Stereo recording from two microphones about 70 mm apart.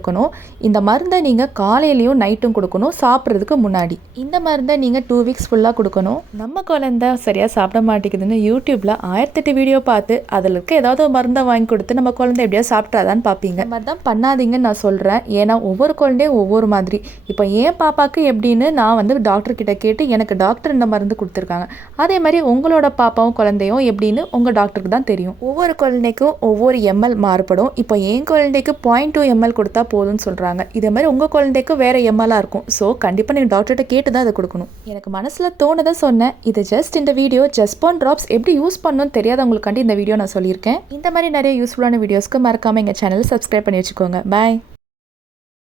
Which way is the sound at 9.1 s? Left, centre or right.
Right.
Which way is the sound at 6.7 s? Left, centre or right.
Centre.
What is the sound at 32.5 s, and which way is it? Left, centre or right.
Speech, right.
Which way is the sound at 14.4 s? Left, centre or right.
Right.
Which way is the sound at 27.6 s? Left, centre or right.
Right.